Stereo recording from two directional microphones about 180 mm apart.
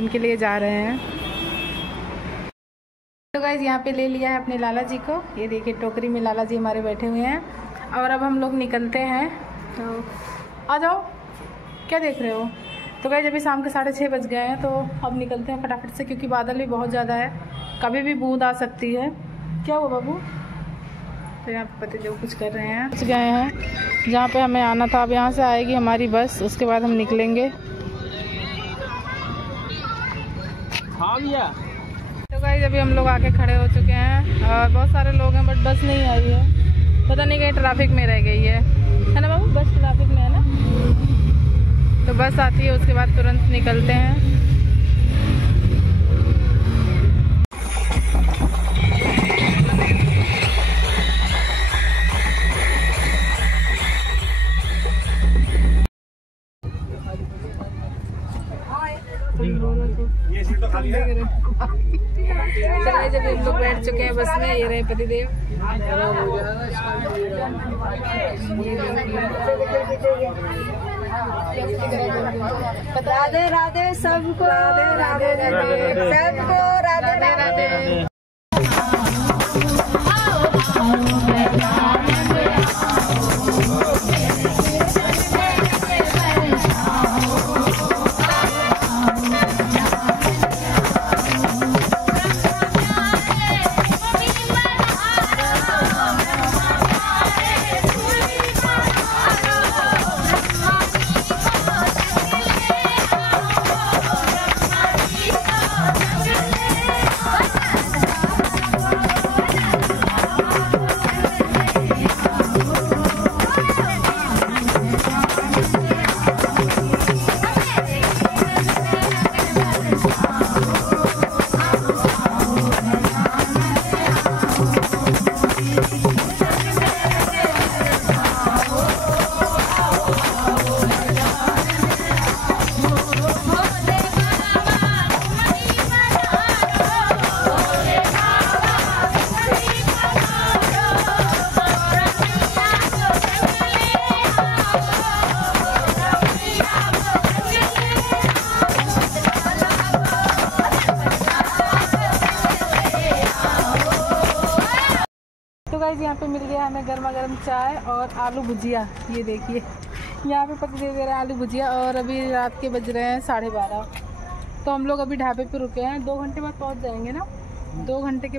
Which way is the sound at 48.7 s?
75° right (ahead or behind).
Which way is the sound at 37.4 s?
15° right (ahead or behind).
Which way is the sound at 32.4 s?
5° right (ahead or behind).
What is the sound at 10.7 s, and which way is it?
A woman's voice, 5° right (ahead or behind).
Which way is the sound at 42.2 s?
5° right (ahead or behind).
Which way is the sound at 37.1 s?
30° right (ahead or behind).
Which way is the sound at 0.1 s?
5° right (ahead or behind).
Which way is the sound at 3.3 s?
5° right (ahead or behind).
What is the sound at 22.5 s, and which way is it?
Speech, 10° right (ahead or behind).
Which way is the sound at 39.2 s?
35° right (ahead or behind).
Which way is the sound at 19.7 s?
20° left (ahead or behind).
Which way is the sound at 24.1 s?
5° right (ahead or behind).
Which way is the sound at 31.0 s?
35° left (ahead or behind).